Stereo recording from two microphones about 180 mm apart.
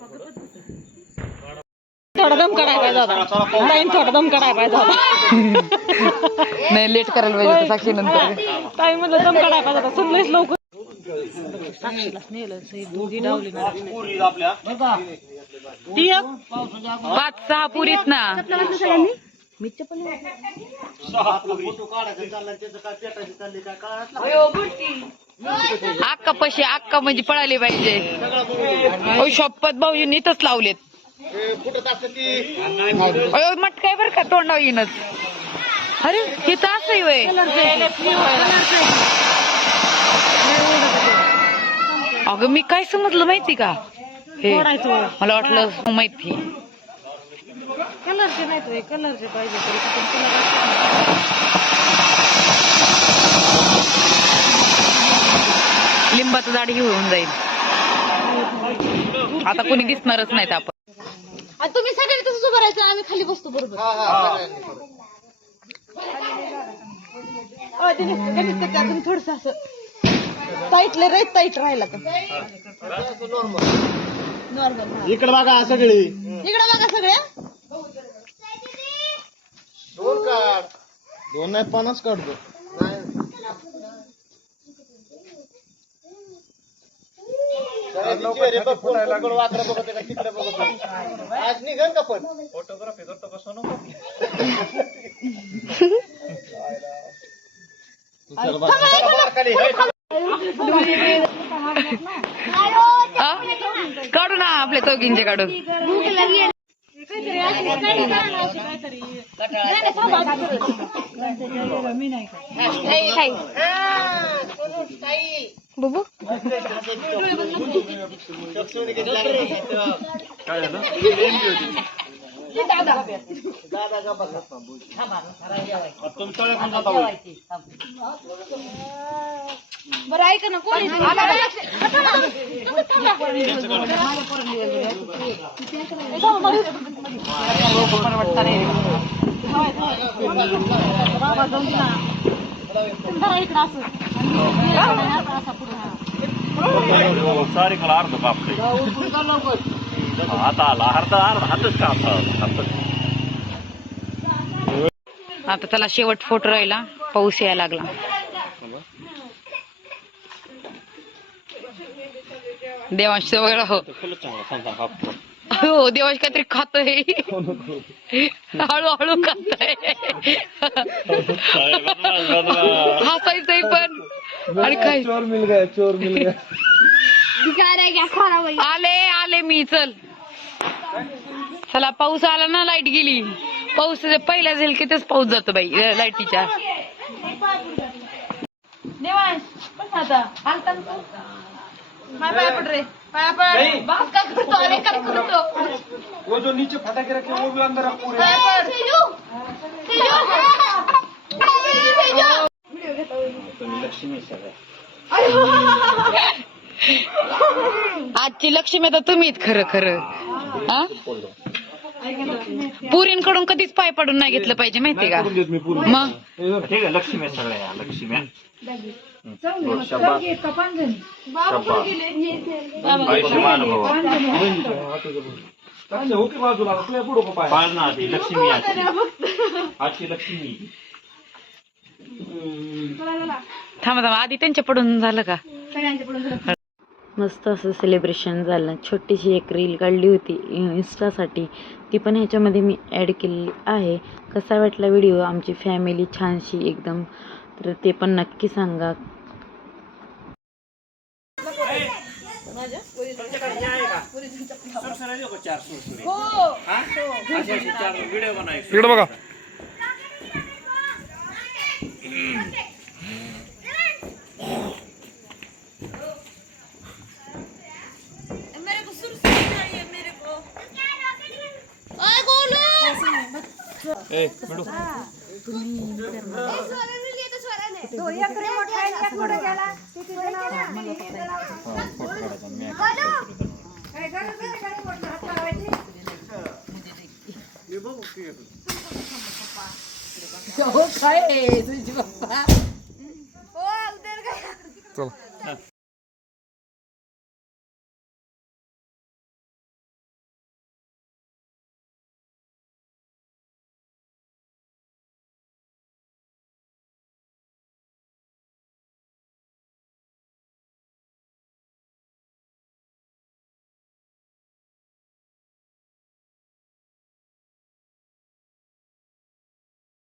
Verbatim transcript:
थोडा दम काढायला पाहिजे होता ताईन थोडा दम काढायला पाहिजे होता नाही लेट करायला पाहिजे साक्षी नंतर ताई म्हणलं दम काढायला पाहिजे होता सगळेच लवकर साक्षीला नेलं दुधी डावली ना पाच सहा पुरीत ना मिच्छ पण अक्का पशी अक्का म्हणजे पळाली पाहिजे शपथ भाऊजींनी इथंच लावलेत मटकाय बर का तोंडाव येईनच अरे हे तर असंही वय अगं मी काय समजलं माहिती का हे मला वाटलं माहिती कलरचे नाही कलरचे पाहिजे लिंबाचं झाड घेऊन जाईल आता कोणी दिसणारच नाहीत आपण तुम्ही सगळे तसंच उभं राहायचं आम्ही खाली बसतो बरोबर थोडस असं टाईटले रे टाईट राहिला तर नॉर्मल इकडे बघा सगळे इकडे बघा सगळ्या दोन काढ दोन नाही पाच काढतो आज निघन का पण फोटोग्राफी करतो कसं नको काढू ना आपल्या चौकींचे काढू बुबू बरं ऐका ना कोणी सारी कला अर्ध कापतोय आता आला अर्धा अर्धा हातच कापतात आता त्याला शेवट फोटो राहिला पाऊस यायला लागला देवांश बघा हो हो देवांश काहीतरी खातोय हळूहळू खातोय हसायचंय पण आणि काय चोर मिल गया चोर मिल गया आले आले मी चल चला पाऊस आला ना लाईट गेली पाऊस पहिल्या जाईल की तेच पाऊस जातो बाई लाईटीच्या देवांश बस आता आलता पाया पड़ रे पाया पड़ बाप का करतो अरे काय करतो वो जो नीचे फटाके रखे वो भी अंदर रख पूरे पाया पड़ सेजू सेजू लक्ष्मी सर आजची लक्ष्मी तर तुम्हीच खरं खरं हा पुरींकडून कधीच पाय पडून नाही घेतलं पाहिजे माहितीये का मग ठीक आहे लक्ष्मी सगळ्या लक्ष्मी लक्ष्मी आजची लक्ष्मी थांबा थांबा आधी त्यांच्या पडून झालं का मस्त असं सेलिब्रेशन झालं छोटीशी एक रील काढली होती इन्स्टासाठी ती पण ह्याच्यामध्ये मी ॲड केलेली आहे कसा वाटला व्हिडिओ आमची फॅमिली छानशी एकदम तर ते पण नक्की सांगा इकडे बघा ए बडू तो एक रिमोट आहे एक कुठे गेला किती जण मला काय गरज आहे गाडी मोटर हात लावायची हे बघू की पप्पा हो काय तुझी पप्पा हो उधर चल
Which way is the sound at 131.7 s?
55° right (ahead or behind).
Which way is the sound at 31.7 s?
75° right (ahead or behind).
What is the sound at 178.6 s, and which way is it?
Speech, centre (ahead or behind).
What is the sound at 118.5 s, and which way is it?
Speech, 40° right (ahead or behind).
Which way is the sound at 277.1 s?
20° right (ahead or behind).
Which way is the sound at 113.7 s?
5° left (ahead or behind).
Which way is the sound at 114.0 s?
20° left (ahead or behind).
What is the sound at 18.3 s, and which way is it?
A woman's voice, 55° left (ahead or behind).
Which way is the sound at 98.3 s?
50° left (ahead or behind).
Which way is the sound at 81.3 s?
65° left (ahead or behind).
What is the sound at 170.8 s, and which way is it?
Speech, 60° left (ahead or behind).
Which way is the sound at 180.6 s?
30° left (ahead or behind).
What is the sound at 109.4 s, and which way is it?
Speech, 50° right (ahead or behind).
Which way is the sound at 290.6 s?
25° left (ahead or behind).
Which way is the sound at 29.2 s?
15° right (ahead or behind).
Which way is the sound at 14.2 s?
Centre (ahead or behind).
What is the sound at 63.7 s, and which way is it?
Speech, 25° right (ahead or behind).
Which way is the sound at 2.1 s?
60° right (ahead or behind).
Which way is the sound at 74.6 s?
50° left (ahead or behind).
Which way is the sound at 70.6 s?
40° left (ahead or behind).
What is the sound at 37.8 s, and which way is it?
Speech, 25° right (ahead or behind).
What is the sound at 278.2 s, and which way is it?
Speech, 5° right (ahead or behind).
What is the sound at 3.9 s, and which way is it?
Speech, 60° right (ahead or behind).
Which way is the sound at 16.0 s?
35° right (ahead or behind).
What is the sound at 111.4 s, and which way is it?
Speech, 40° right (ahead or behind).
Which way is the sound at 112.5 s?
55° right (ahead or behind).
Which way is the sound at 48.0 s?
45° left (ahead or behind).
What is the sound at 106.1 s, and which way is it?
Speech, 90° right.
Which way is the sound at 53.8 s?
Centre (ahead or behind).